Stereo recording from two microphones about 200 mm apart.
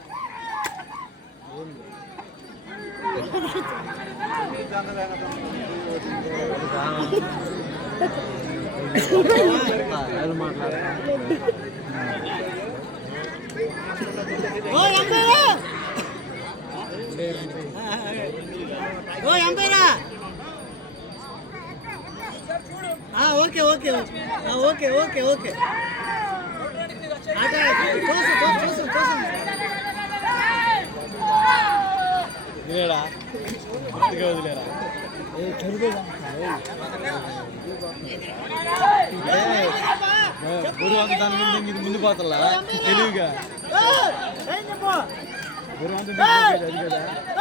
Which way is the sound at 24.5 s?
50° right (ahead or behind).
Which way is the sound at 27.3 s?
60° left (ahead or behind).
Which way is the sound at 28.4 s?
50° right (ahead or behind).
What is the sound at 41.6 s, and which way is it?
Speech, 60° left (ahead or behind).